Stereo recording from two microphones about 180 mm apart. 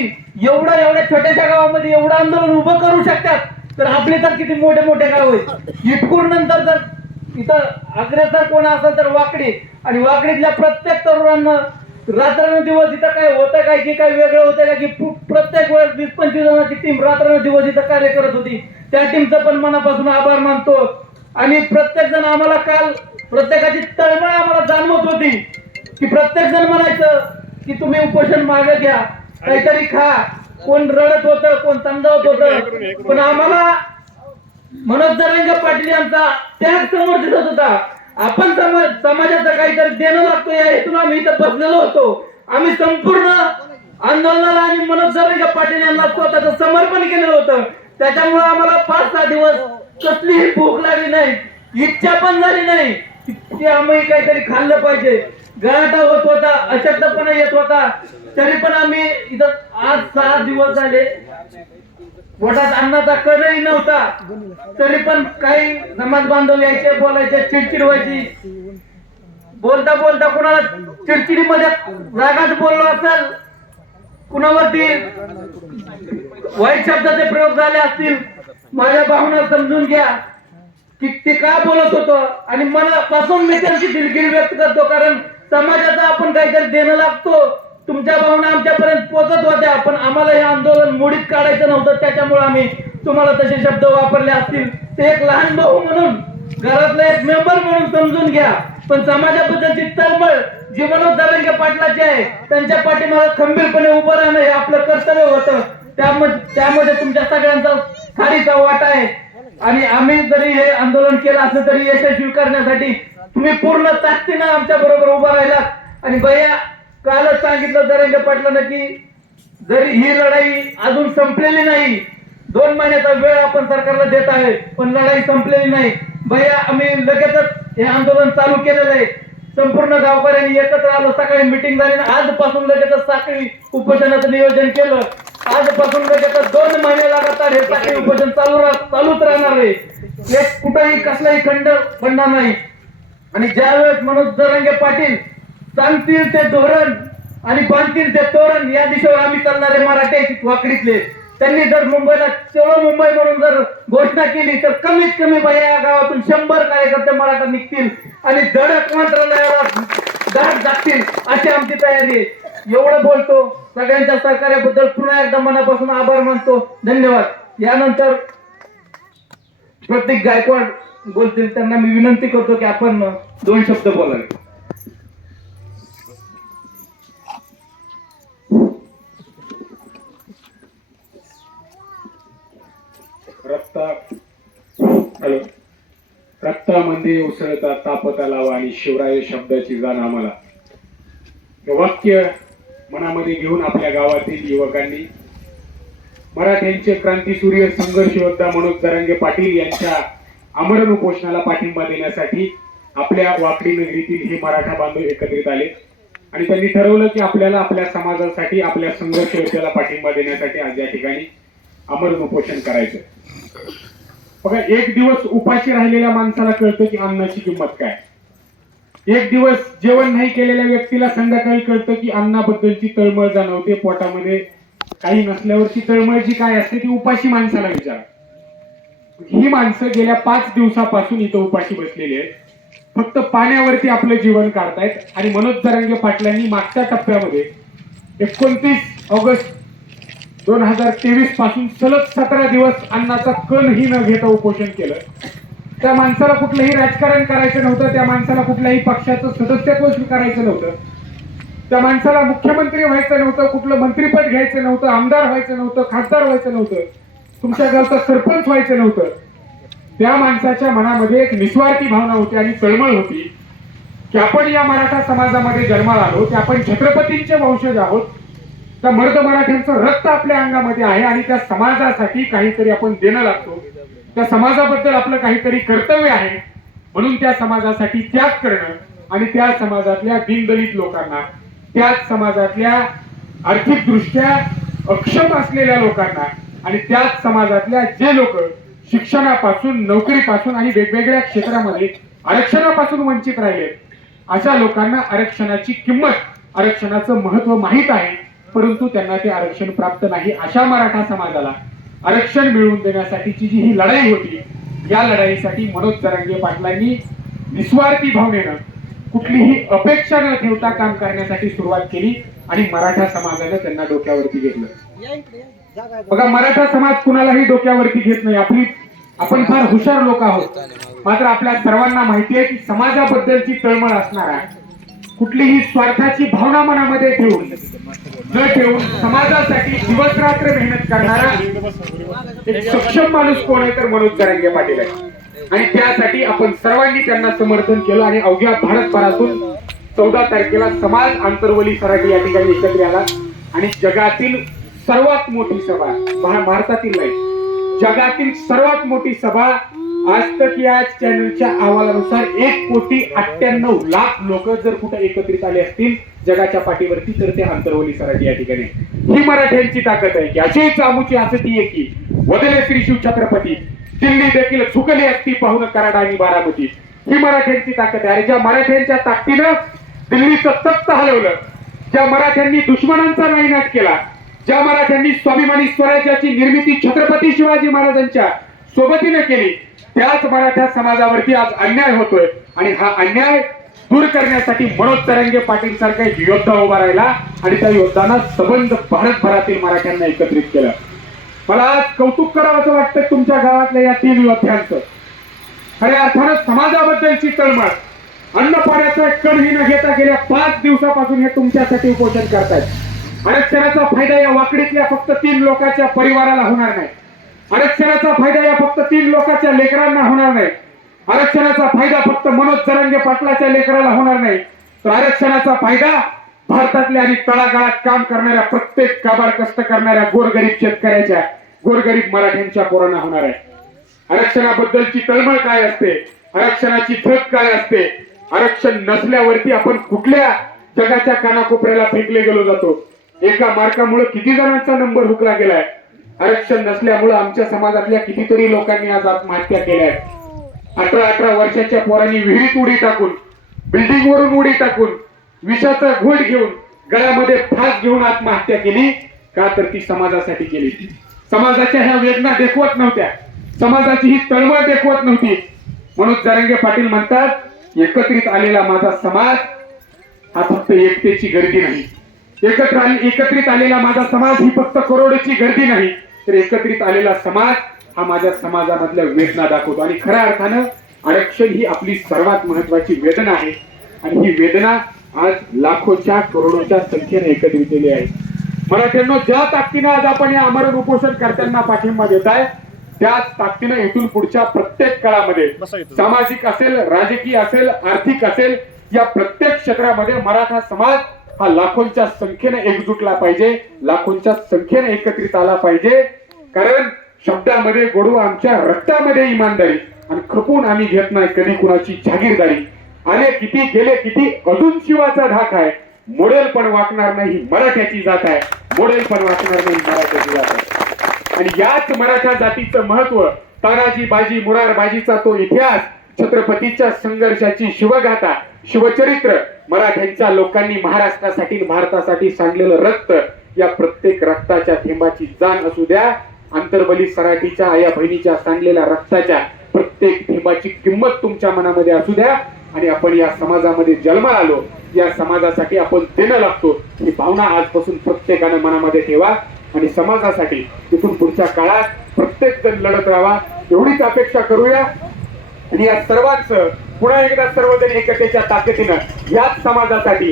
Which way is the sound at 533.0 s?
25° right (ahead or behind).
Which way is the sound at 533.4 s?
40° right (ahead or behind).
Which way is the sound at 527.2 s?
30° right (ahead or behind).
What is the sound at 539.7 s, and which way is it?
Speech, 30° right (ahead or behind).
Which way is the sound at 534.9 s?
25° right (ahead or behind).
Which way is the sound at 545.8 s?
35° right (ahead or behind).